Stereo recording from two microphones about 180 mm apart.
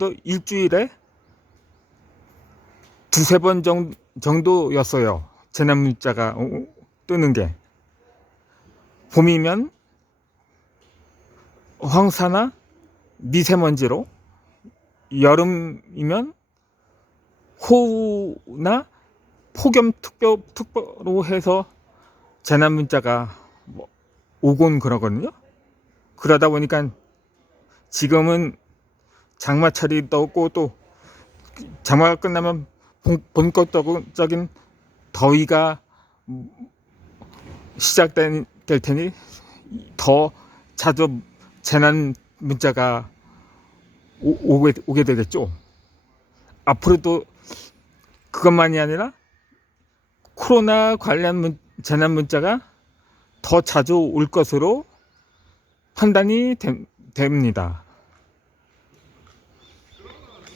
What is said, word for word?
또 일주일에 두세 번 정도였어요. 재난 문자가 뜨는 게. 봄이면 황사나 미세먼지로, 여름이면 호우나 폭염특보로 해서 재난 문자가 뭐 오곤 그러거든요. 그러다 보니까 지금은 장마철이도 없고 또 장마가 끝나면 본격적인 더위가 시작될 테니 더 자주 재난 문자가 오, 오게, 오게 되겠죠. 앞으로도 그것만이 아니라 코로나 관련 문, 재난 문자가 더 자주 올 것으로 판단이 되, 됩니다.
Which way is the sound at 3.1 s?
15° left (ahead or behind).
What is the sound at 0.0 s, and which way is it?
Speech, 15° left (ahead or behind).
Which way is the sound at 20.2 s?
15° left (ahead or behind).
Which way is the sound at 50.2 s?
15° left (ahead or behind).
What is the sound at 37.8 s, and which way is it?
Speech, 20° left (ahead or behind).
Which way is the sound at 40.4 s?
20° left (ahead or behind).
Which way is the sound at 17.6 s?
15° left (ahead or behind).